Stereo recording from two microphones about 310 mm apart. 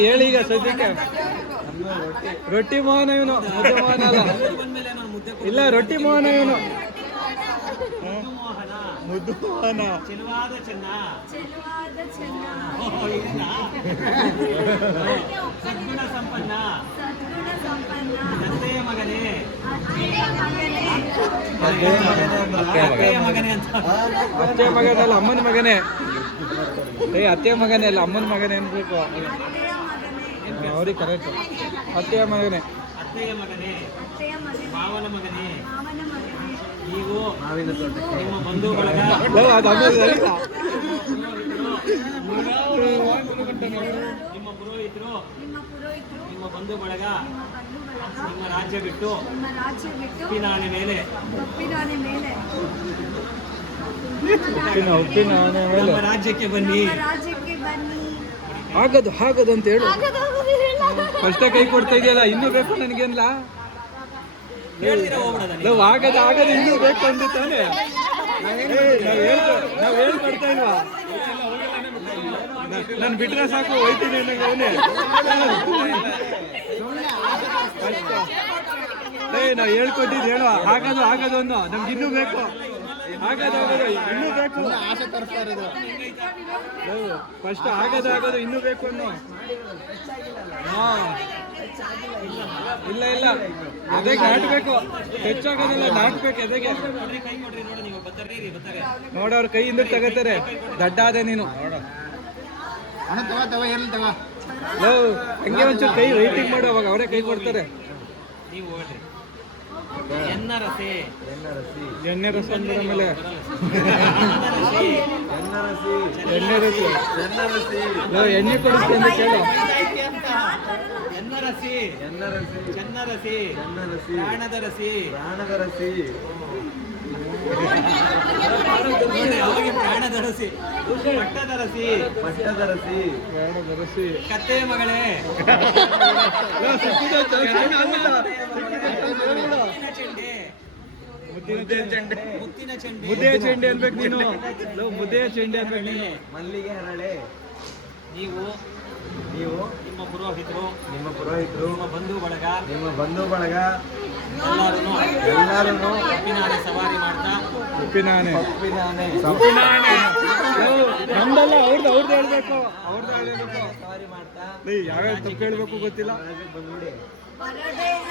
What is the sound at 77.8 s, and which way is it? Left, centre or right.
Speech, right.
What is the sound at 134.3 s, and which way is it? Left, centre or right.
Speech, right.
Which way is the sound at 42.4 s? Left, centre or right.
Right.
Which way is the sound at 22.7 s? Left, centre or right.
Right.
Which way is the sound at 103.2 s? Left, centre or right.
Right.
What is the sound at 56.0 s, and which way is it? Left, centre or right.
Speech, centre.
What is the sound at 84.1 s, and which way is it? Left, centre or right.
Chatter, right.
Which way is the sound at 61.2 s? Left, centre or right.
Right.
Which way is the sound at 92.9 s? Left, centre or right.
Right.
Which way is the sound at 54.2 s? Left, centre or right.
Right.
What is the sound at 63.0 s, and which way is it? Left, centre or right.
Speech, right.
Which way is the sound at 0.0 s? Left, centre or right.
Right.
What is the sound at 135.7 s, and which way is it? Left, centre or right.
A man's voice, centre.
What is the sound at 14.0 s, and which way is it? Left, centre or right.
A man's voice, right.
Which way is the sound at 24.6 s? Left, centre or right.
Right.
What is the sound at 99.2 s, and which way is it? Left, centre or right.
A man's voice, right.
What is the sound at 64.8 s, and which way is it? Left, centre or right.
Speech, right.